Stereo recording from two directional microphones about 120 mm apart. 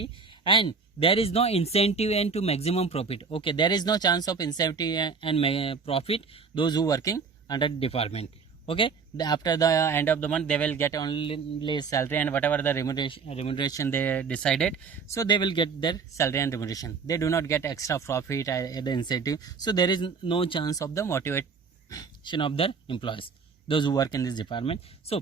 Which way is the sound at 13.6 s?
30° left (ahead or behind).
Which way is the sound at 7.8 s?
55° left (ahead or behind).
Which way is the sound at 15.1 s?
35° left (ahead or behind).